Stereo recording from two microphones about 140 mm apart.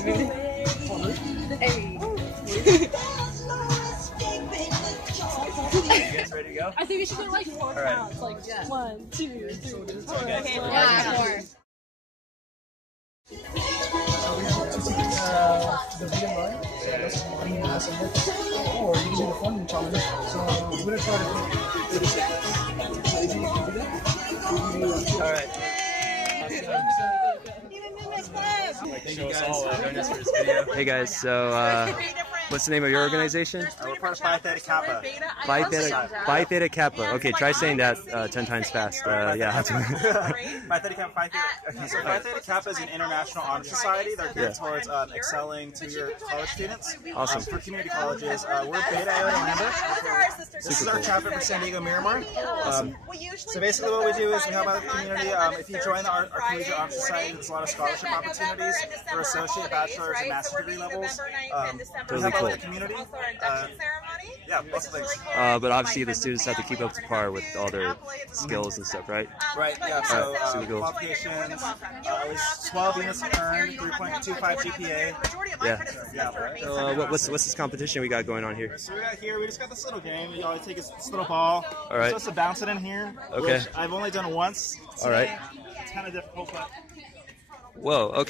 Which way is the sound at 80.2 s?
45° left (ahead or behind).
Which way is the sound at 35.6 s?
5° right (ahead or behind).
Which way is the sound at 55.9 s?
25° right (ahead or behind).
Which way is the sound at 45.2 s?
30° right (ahead or behind).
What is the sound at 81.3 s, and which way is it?
Speech, 5° left (ahead or behind).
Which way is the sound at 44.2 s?
25° right (ahead or behind).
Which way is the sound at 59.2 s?
30° right (ahead or behind).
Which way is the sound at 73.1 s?
30° right (ahead or behind).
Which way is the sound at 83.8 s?
25° left (ahead or behind).